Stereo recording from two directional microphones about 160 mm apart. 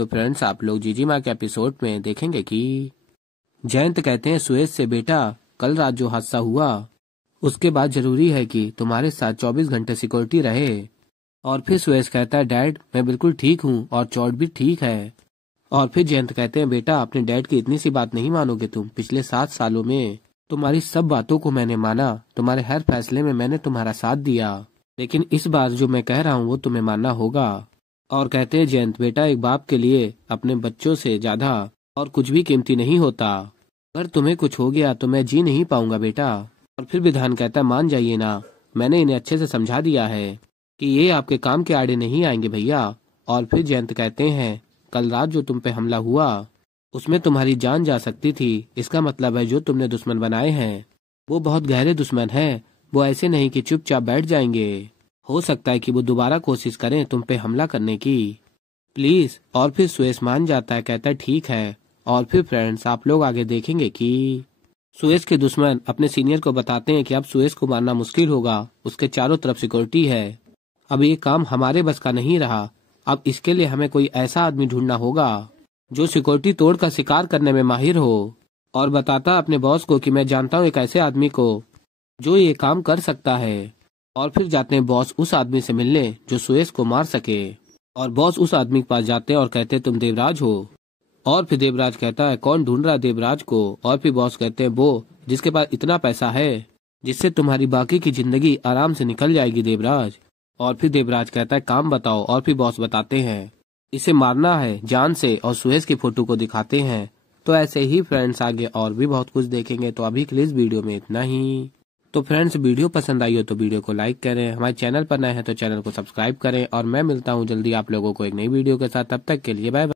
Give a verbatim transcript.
तो फ्रेंड्स आप लोग जीजी माँ के एपिसोड में देखेंगे कि जयंत कहते हैं सुयश से, बेटा कल रात जो हादसा हुआ उसके बाद जरूरी है कि तुम्हारे साथ चौबीस घंटे सिक्योरिटी रहे। और फिर सुयश कहता है डैड मैं बिल्कुल ठीक हूँ और चौड़ भी ठीक है। और फिर जयंत कहते हैं बेटा अपने डैड की इतनी सी बात नहीं मानोगे तुम, पिछले सात सालों में तुम्हारी सब बातों को मैंने माना, तुम्हारे हर फैसले में मैंने तुम्हारा साथ दिया, लेकिन इस बार जो मैं कह रहा हूँ वो तुम्हें मानना होगा। और कहते हैं जयंत बेटा एक बाप के लिए अपने बच्चों से ज्यादा और कुछ भी कीमती नहीं होता, अगर तुम्हें कुछ हो गया तो मैं जी नहीं पाऊंगा बेटा। और फिर विधान कहता मान जाइए ना, मैंने इन्हें अच्छे से समझा दिया है कि ये आपके काम के आड़े नहीं आएंगे भैया। और फिर जयंत कहते हैं कल रात जो तुम पे हमला हुआ उसमें तुम्हारी जान जा सकती थी, इसका मतलब है जो तुमने दुश्मन बनाए हैं वो बहुत गहरे दुश्मन हैं, वो ऐसे नहीं कि चुपचाप बैठ जाएंगे, हो सकता है कि वो दोबारा कोशिश करें तुम पे हमला करने की, प्लीज। और फिर सुयश मान जाता है, कहता है ठीक है। और फिर फ्रेंड्स आप लोग आगे देखेंगे कि सुयश के दुश्मन अपने सीनियर को बताते हैं कि अब सुयश को मारना मुश्किल होगा, उसके चारों तरफ सिक्योरिटी है, अब ये काम हमारे बस का नहीं रहा, अब इसके लिए हमें कोई ऐसा आदमी ढूंढना होगा जो सिक्योरिटी तोड़ का शिकार करने में माहिर हो। और बताता अपने बॉस को कि मैं जानता हूँ एक ऐसे आदमी को जो ये काम कर सकता है। और फिर जाते हैं बॉस उस आदमी से मिलने जो सुयश को मार सके। और बॉस उस आदमी के पास जाते हैं और कहते तुम देवराज हो। और फिर देवराज कहता है कौन ढूंढ रहा है देवराज को। और फिर बॉस कहते हैं वो जिसके पास इतना पैसा है जिससे तुम्हारी बाकी की जिंदगी आराम से निकल जाएगी देवराज। और फिर देवराज कहता है काम बताओ। और फिर बॉस बताते हैं इसे मारना है जान से, और सुयश की फोटो को दिखाते हैं। तो ऐसे ही फ्रेंड्स आगे और भी बहुत कुछ देखेंगे। तो अभी के लिए इस वीडियो में इतना ही। तो फ्रेंड्स वीडियो पसंद आई हो तो वीडियो को लाइक करें, हमारे चैनल पर नए हैं तो चैनल को सब्सक्राइब करें, और मैं मिलता हूँ जल्दी आप लोगों को एक नई वीडियो के साथ। तब तक के लिए बाय बाय।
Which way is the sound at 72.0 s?
35° left (ahead or behind).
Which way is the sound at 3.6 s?
40° left (ahead or behind).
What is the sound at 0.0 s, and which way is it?
Speech, 30° left (ahead or behind).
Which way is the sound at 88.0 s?
40° left (ahead or behind).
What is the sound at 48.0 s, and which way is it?
Speech, 30° left (ahead or behind).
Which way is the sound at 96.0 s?
35° left (ahead or behind).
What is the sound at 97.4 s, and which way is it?
Speech, 30° left (ahead or behind).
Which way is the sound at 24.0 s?
30° left (ahead or behind).